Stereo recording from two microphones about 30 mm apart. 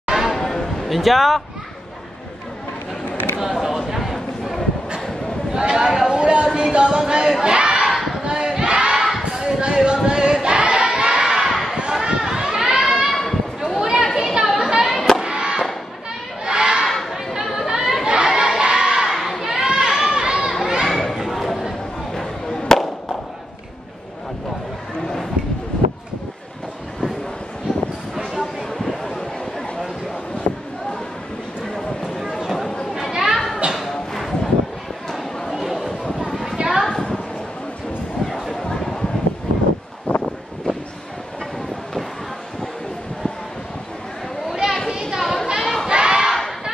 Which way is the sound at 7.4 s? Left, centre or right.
Right.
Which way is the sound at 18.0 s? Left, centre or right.
Right.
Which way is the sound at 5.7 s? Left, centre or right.
Right.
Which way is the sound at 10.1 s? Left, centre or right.
Right.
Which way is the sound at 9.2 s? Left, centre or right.
Right.